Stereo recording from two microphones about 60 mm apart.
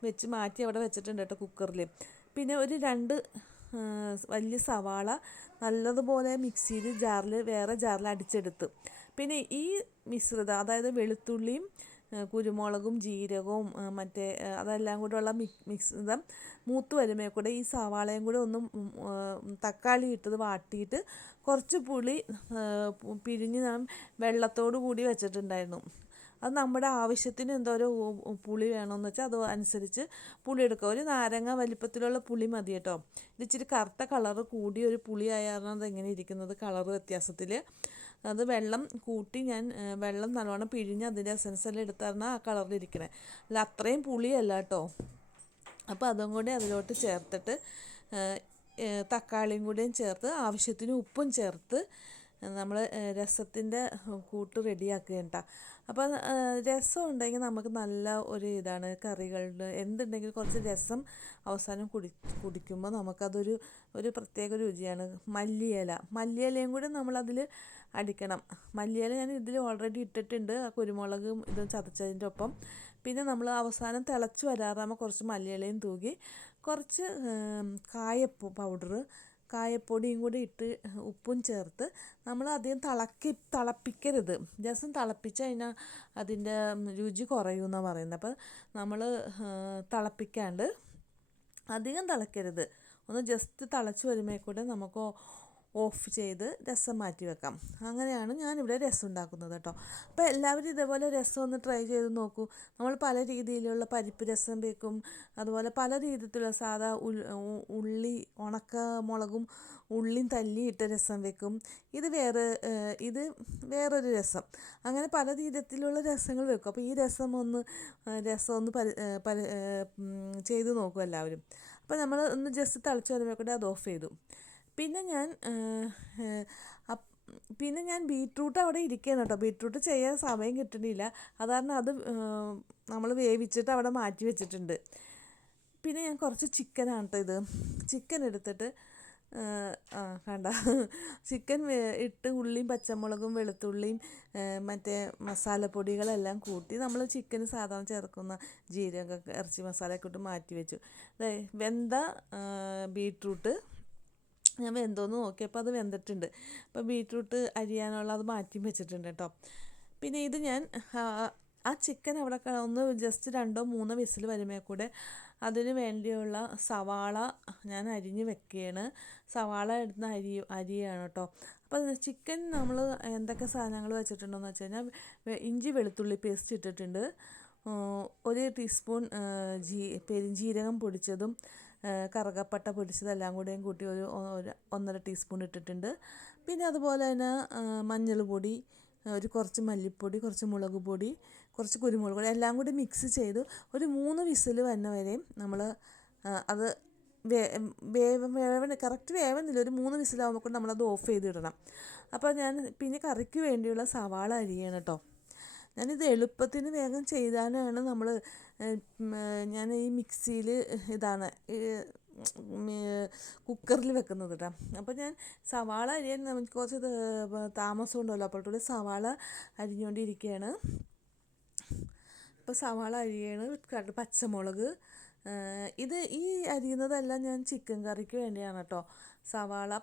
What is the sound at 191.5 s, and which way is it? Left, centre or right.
A woman's voice, left.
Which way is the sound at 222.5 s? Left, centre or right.
Left.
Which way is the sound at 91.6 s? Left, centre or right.
Left.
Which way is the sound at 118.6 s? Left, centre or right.
Left.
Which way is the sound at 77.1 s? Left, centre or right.
Left.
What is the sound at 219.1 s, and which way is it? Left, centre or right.
Speech, left.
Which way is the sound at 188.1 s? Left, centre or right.
Left.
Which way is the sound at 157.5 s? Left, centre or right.
Left.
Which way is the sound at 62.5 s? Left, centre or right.
Left.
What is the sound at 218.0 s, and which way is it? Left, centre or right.
Speech, left.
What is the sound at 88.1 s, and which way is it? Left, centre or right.
Speech, left.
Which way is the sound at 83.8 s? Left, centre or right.
Left.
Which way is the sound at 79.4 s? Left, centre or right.
Left.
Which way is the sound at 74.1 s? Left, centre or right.
Left.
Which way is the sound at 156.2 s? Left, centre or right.
Centre.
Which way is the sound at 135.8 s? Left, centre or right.
Left.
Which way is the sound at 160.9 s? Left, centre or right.
Centre.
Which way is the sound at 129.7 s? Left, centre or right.
Left.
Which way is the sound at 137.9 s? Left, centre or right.
Left.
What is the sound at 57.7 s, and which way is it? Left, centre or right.
Speech, left.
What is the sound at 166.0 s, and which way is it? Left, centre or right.
Speech, left.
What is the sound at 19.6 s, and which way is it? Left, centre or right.
Speech, left.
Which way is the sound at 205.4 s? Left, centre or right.
Left.